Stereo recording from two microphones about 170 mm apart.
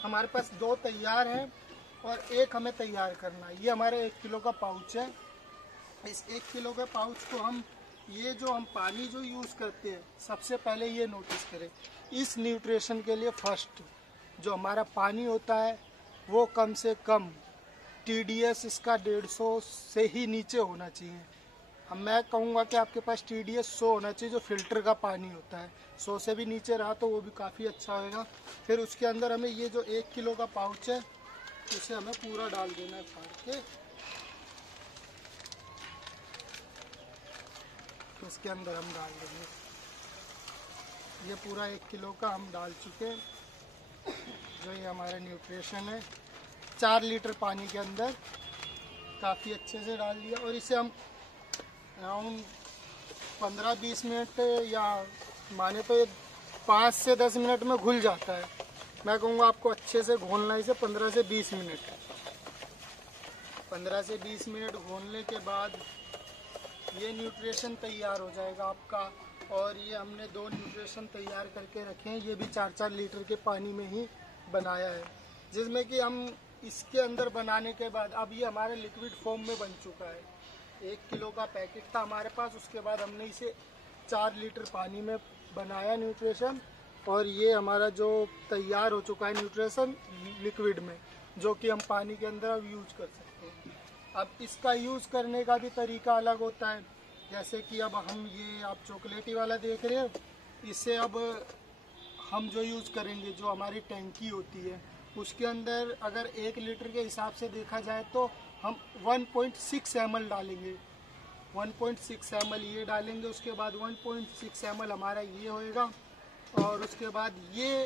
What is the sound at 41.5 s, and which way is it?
Speech, 15° left (ahead or behind).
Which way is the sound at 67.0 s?
Centre (ahead or behind).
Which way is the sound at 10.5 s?
5° left (ahead or behind).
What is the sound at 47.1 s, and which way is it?
Speech, centre (ahead or behind).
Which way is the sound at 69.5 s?
5° left (ahead or behind).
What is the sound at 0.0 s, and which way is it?
Speech, 15° left (ahead or behind).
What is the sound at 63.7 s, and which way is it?
Speech, 5° right (ahead or behind).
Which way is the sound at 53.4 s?
5° right (ahead or behind).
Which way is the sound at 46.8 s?
Centre (ahead or behind).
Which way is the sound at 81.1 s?
5° left (ahead or behind).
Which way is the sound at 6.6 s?
15° left (ahead or behind).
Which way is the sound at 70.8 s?
10° left (ahead or behind).